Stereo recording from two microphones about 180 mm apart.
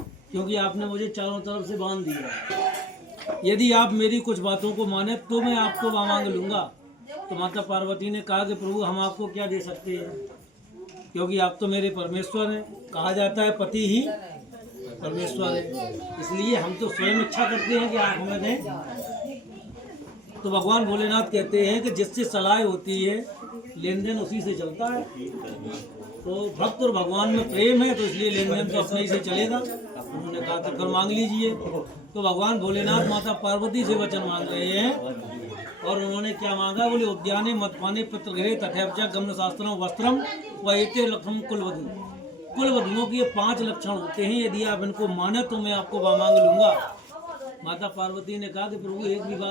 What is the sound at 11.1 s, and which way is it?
A man's voice, 35° left (ahead or behind).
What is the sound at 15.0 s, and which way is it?
A man's voice, 35° left (ahead or behind).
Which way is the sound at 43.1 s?
35° left (ahead or behind).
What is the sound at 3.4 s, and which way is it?
A man's voice, 35° left (ahead or behind).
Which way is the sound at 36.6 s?
35° left (ahead or behind).